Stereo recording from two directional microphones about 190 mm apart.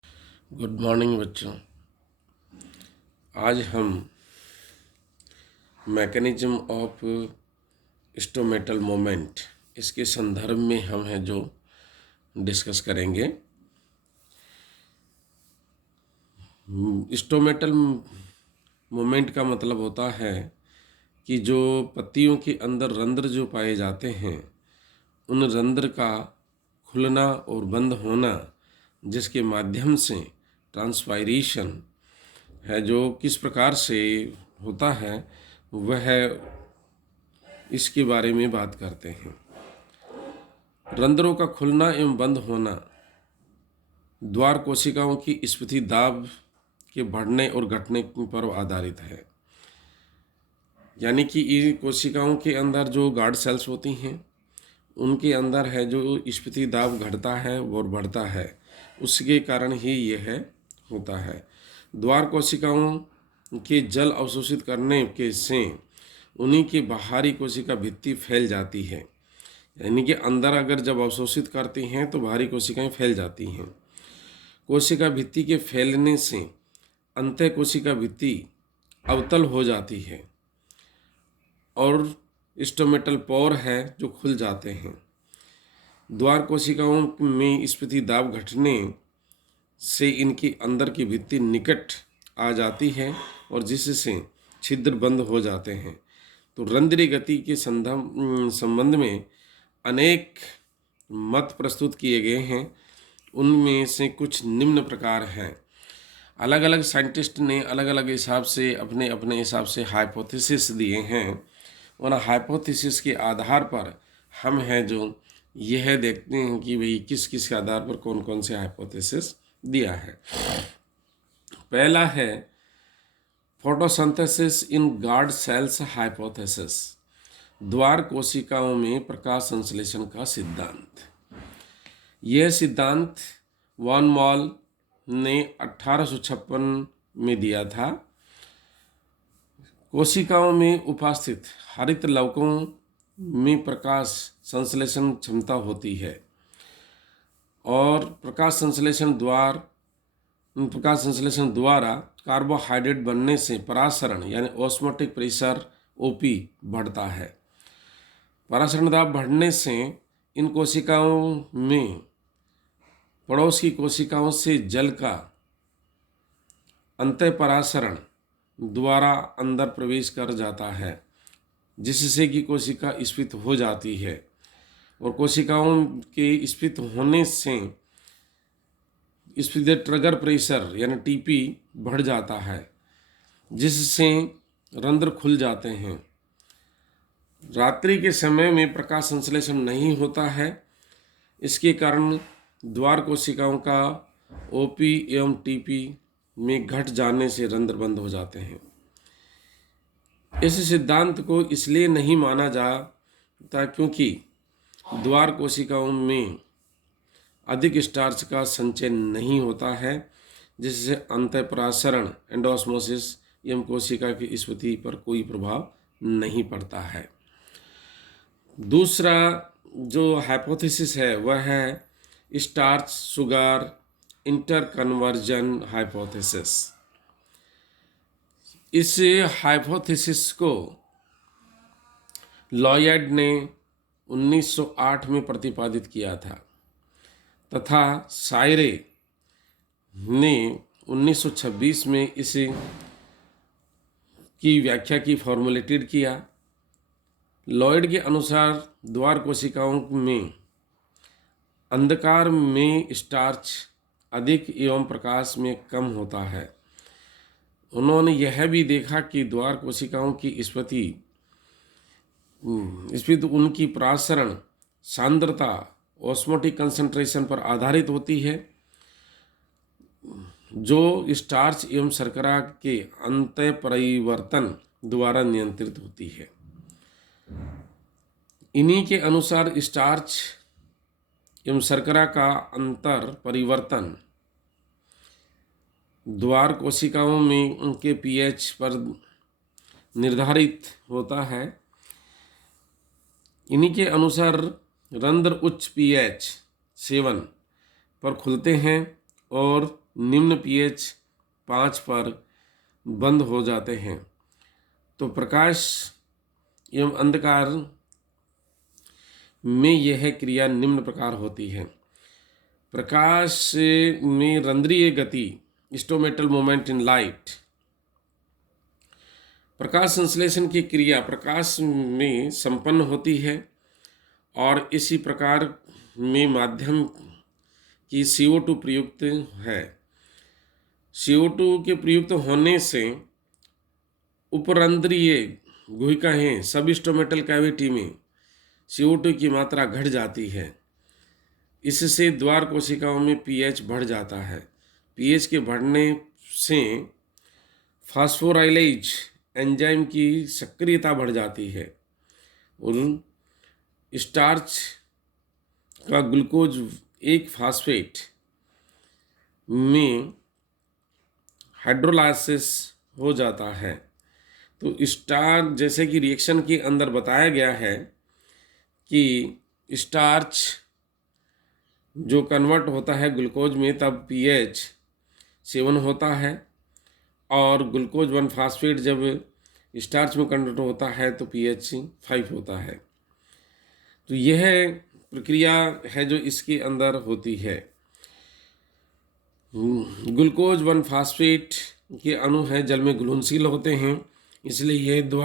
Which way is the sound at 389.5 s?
25° right (ahead or behind).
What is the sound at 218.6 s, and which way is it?
Speech, 30° right (ahead or behind).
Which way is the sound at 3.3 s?
30° right (ahead or behind).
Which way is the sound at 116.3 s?
30° right (ahead or behind).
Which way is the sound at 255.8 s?
25° right (ahead or behind).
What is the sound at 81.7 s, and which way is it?
A man's voice, 30° right (ahead or behind).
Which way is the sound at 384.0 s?
25° right (ahead or behind).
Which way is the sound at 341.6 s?
35° right (ahead or behind).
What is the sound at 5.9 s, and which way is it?
Speech, 35° right (ahead or behind).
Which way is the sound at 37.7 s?
30° right (ahead or behind).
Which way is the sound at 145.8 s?
30° right (ahead or behind).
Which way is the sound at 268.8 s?
25° right (ahead or behind).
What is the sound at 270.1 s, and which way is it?
Speech, 25° right (ahead or behind).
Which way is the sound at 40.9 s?
30° right (ahead or behind).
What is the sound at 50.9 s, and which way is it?
Speech, 35° right (ahead or behind).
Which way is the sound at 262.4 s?
15° right (ahead or behind).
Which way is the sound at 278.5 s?
25° right (ahead or behind).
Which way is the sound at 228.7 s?
30° right (ahead or behind).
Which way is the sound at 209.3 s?
30° right (ahead or behind).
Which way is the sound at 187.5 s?
35° right (ahead or behind).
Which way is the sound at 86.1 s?
30° right (ahead or behind).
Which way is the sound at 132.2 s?
30° right (ahead or behind).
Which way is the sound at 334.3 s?
35° right (ahead or behind).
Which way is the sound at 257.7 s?
25° right (ahead or behind).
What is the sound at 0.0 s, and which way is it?
Speech, 25° right (ahead or behind).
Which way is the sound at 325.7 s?
35° right (ahead or behind).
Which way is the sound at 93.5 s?
30° right (ahead or behind).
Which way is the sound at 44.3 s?
30° right (ahead or behind).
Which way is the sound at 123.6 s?
25° right (ahead or behind).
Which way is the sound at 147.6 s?
25° right (ahead or behind).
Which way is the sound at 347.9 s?
25° right (ahead or behind).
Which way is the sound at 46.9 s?
30° right (ahead or behind).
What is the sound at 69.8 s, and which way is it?
A man's voice, 30° right (ahead or behind).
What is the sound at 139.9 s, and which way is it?
Speech, 20° right (ahead or behind).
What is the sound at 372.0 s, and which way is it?
Speech, 30° right (ahead or behind).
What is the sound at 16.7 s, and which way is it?
Speech, 30° right (ahead or behind).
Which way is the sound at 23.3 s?
30° right (ahead or behind).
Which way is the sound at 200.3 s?
30° right (ahead or behind).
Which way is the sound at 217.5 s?
30° right (ahead or behind).